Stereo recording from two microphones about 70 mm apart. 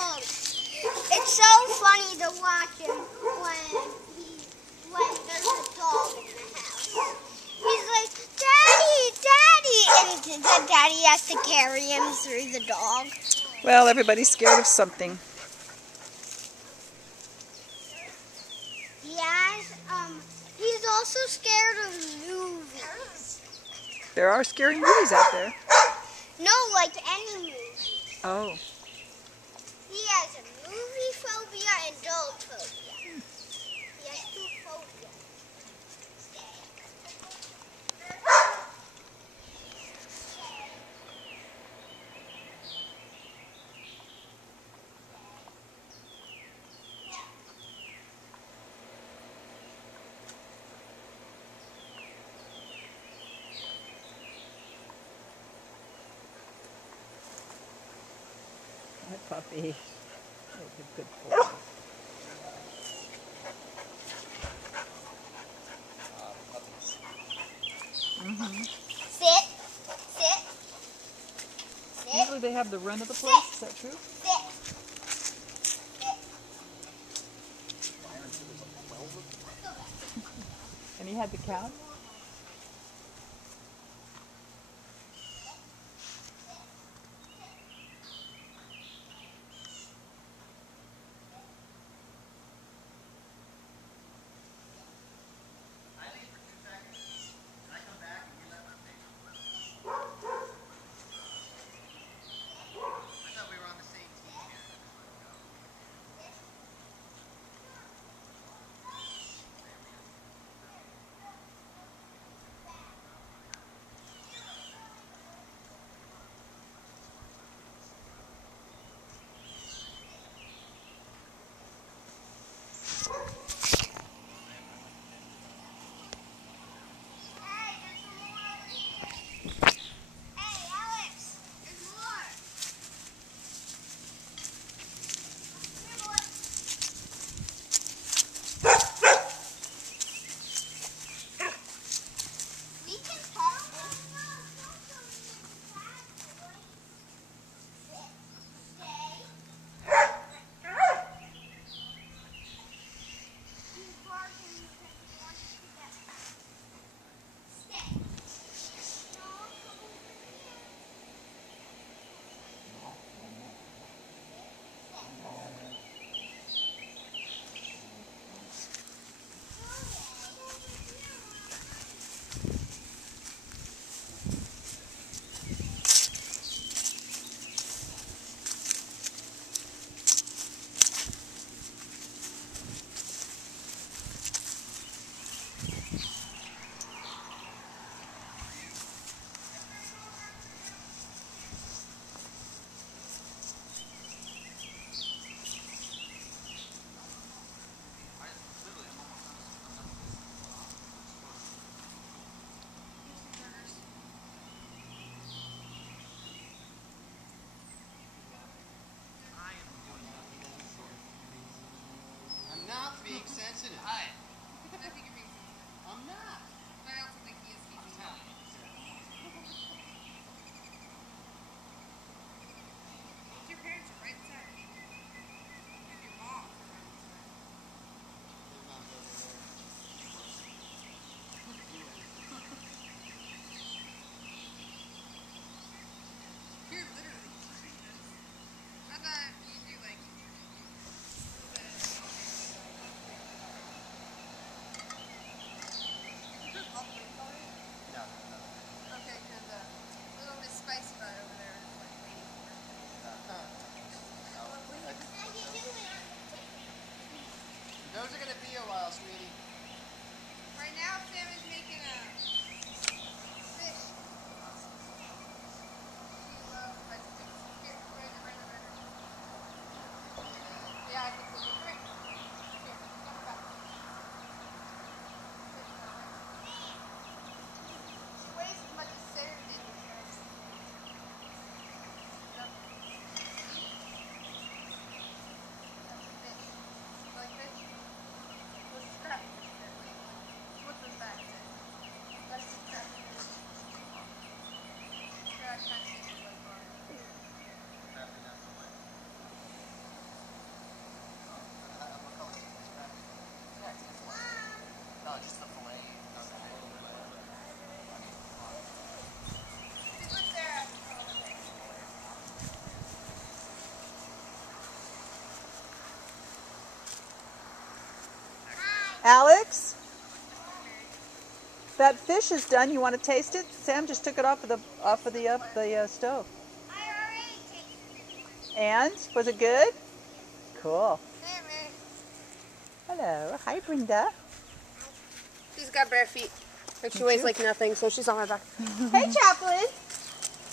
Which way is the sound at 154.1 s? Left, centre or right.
Right.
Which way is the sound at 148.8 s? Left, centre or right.
Right.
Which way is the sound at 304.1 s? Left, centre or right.
Centre.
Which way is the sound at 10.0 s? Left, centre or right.
Centre.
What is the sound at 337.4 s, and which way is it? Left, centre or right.
Speech, left.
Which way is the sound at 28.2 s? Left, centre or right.
Centre.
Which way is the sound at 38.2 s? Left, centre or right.
Centre.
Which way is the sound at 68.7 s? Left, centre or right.
Centre.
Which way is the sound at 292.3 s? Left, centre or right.
Left.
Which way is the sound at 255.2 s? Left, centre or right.
Centre.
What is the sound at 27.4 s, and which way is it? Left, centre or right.
Speech, right.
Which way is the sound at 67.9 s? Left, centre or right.
Right.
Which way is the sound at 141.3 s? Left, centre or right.
Right.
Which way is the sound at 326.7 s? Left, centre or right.
Centre.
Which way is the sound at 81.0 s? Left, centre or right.
Centre.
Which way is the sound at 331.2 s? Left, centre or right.
Left.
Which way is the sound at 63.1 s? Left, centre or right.
Left.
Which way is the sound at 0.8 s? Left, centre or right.
Centre.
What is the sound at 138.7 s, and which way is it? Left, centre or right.
Dog, centre.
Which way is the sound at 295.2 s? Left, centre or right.
Left.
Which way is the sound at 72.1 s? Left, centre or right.
Centre.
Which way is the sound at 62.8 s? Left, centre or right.
Centre.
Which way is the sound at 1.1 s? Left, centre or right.
Centre.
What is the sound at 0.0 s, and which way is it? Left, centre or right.
Dog, centre.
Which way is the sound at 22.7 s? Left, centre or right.
Centre.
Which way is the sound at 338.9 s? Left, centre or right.
Centre.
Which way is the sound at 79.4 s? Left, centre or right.
Centre.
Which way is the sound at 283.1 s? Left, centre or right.
Left.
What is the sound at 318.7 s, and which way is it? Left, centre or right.
Children playing, centre.